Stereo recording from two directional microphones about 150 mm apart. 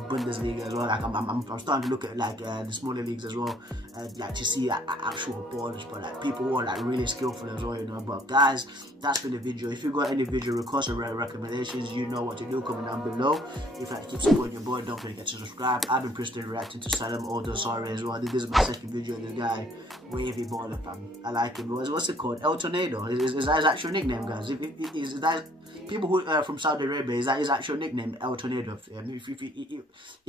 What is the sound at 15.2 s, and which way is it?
Speech, 30° right (ahead or behind).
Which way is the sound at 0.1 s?
35° right (ahead or behind).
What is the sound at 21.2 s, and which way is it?
Speech, 30° right (ahead or behind).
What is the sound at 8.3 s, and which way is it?
Speech, 30° right (ahead or behind).